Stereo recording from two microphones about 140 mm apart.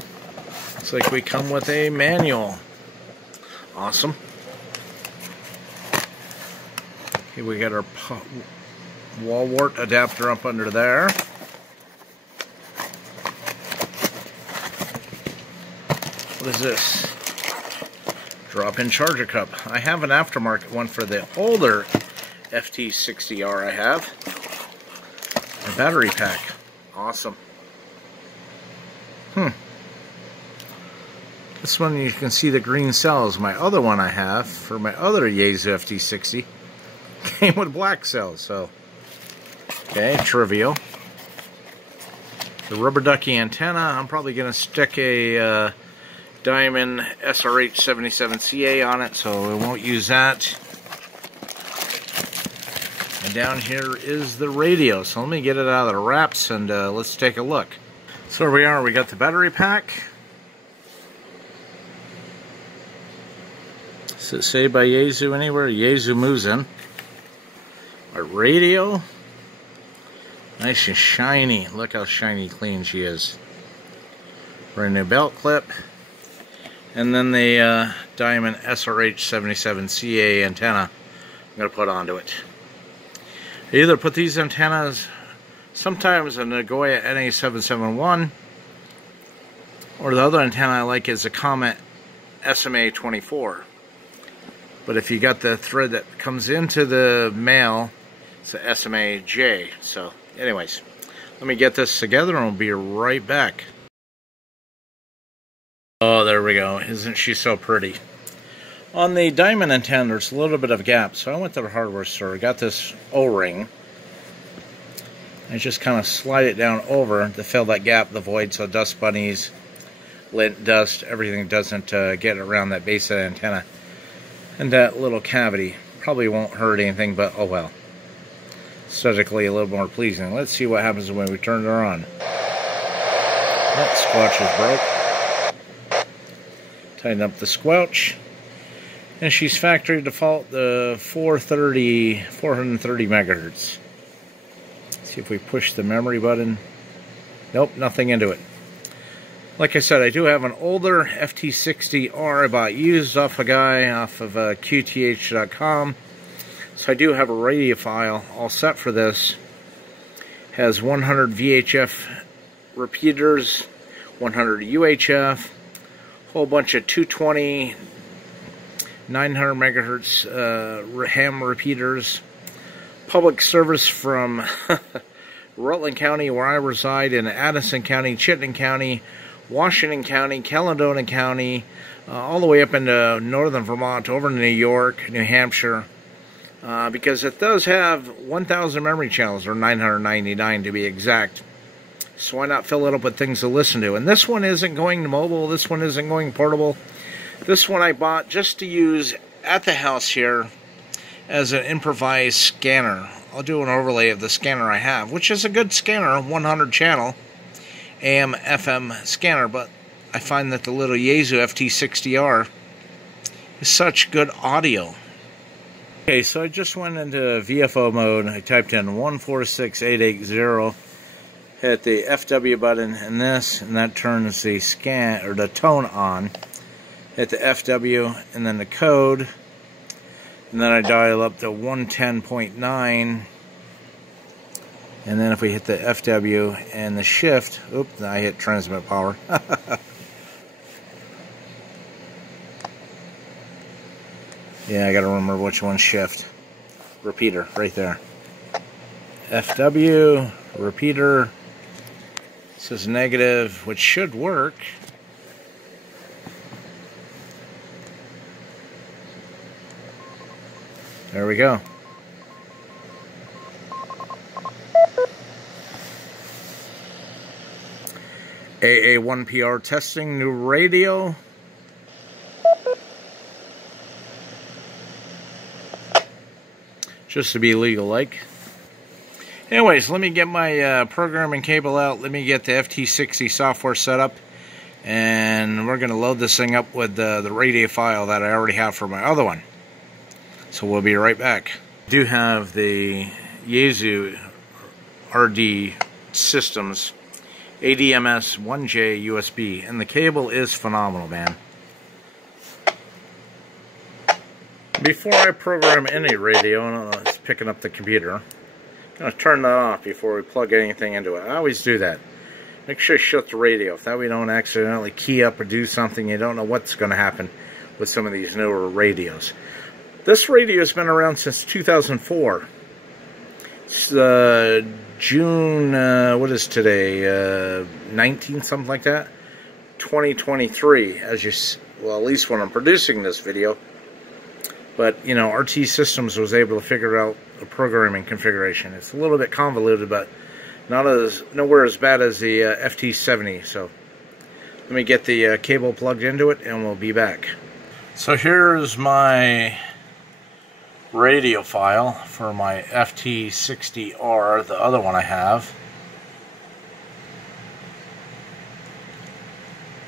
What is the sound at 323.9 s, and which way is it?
Speech, 10° right (ahead or behind).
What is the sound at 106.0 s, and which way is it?
Speech, 5° right (ahead or behind).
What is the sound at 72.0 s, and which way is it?
Speech, 35° right (ahead or behind).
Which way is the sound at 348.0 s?
Centre (ahead or behind).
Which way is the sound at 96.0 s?
15° right (ahead or behind).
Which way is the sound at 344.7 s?
5° right (ahead or behind).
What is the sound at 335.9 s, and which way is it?
Speech, 5° right (ahead or behind).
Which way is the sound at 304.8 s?
15° right (ahead or behind).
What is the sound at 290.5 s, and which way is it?
Speech, 5° right (ahead or behind).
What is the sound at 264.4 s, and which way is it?
Telephone dialing, centre (ahead or behind).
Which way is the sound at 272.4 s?
15° right (ahead or behind).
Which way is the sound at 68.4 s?
25° right (ahead or behind).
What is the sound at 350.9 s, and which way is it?
Speech, centre (ahead or behind).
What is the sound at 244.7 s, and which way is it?
Speech, 20° right (ahead or behind).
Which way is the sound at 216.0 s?
15° right (ahead or behind).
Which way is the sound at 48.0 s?
15° right (ahead or behind).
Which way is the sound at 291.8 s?
20° right (ahead or behind).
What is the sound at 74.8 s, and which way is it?
Speech, 25° right (ahead or behind).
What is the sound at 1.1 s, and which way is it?
Speech, 5° right (ahead or behind).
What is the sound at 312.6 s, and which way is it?
Speech, 10° right (ahead or behind).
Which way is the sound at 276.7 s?
5° right (ahead or behind).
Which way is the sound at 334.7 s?
15° right (ahead or behind).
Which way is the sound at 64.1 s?
40° right (ahead or behind).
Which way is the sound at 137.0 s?
10° right (ahead or behind).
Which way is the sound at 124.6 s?
10° right (ahead or behind).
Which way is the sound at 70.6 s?
30° right (ahead or behind).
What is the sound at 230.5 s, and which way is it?
Speech, 15° right (ahead or behind).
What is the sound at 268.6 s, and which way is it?
Speech, 25° right (ahead or behind).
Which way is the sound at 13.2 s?
20° right (ahead or behind).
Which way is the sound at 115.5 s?
5° right (ahead or behind).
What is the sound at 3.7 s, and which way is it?
Speech, 10° right (ahead or behind).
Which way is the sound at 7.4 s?
5° right (ahead or behind).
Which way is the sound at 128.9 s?
10° right (ahead or behind).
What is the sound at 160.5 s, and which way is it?
Speech, 15° right (ahead or behind).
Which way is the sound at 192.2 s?
10° right (ahead or behind).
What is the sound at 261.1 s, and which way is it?
Speech, 15° right (ahead or behind).